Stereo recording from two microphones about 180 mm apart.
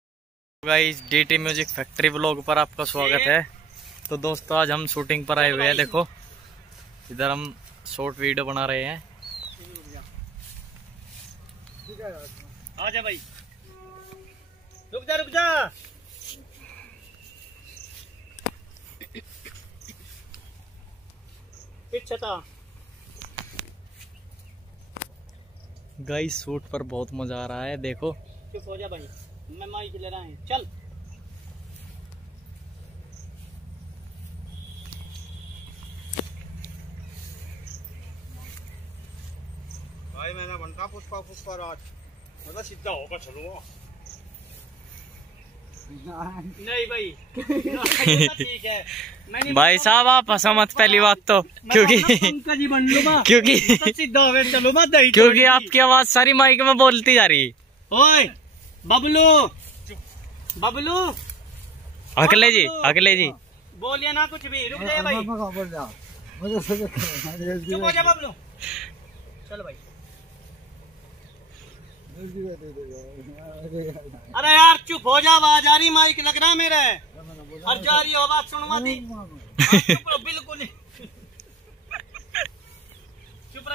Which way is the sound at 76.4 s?
40° left (ahead or behind).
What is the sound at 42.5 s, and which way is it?
Speech, 40° left (ahead or behind).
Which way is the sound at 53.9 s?
55° left (ahead or behind).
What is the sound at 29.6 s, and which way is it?
Speech, 35° right (ahead or behind).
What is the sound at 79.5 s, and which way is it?
Speech, centre (ahead or behind).